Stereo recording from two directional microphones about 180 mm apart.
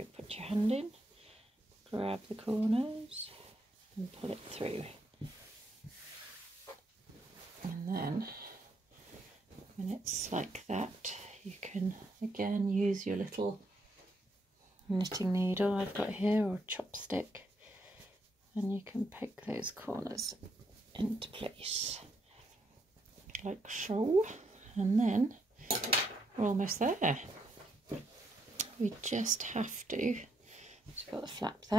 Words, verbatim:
Put your hand in, grab the corners and pull it through. And then when it's like that, you can again use your little knitting needle I've got here, or chopstick, and you can pick those corners into place like so. And then we're almost there. We just have to, just got the flap there,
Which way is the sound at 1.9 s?
30° right (ahead or behind).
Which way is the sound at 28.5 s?
40° right (ahead or behind).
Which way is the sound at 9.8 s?
40° right (ahead or behind).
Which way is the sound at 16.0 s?
10° right (ahead or behind).